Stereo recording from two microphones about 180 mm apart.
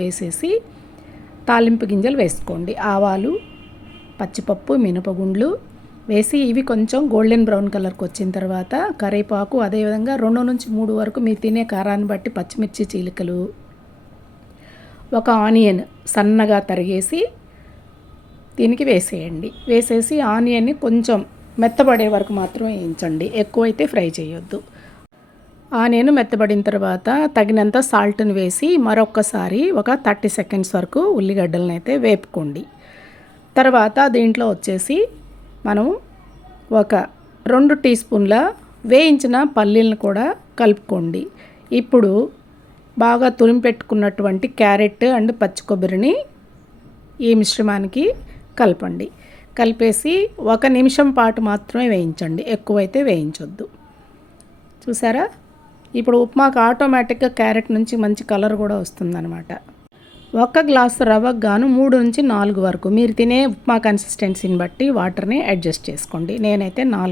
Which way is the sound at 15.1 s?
5° left (ahead or behind).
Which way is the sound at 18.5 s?
5° left (ahead or behind).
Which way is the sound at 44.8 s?
Centre (ahead or behind).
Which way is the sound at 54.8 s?
Centre (ahead or behind).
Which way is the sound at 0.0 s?
Centre (ahead or behind).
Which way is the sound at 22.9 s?
10° left (ahead or behind).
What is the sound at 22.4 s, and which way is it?
A woman's voice, 25° left (ahead or behind).